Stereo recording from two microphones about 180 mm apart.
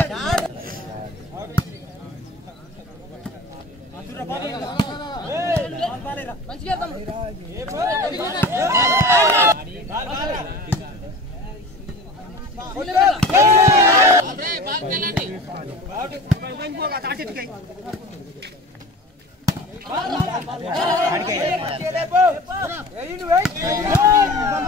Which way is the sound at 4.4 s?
25° left (ahead or behind).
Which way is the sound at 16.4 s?
65° right (ahead or behind).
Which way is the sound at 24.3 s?
15° right (ahead or behind).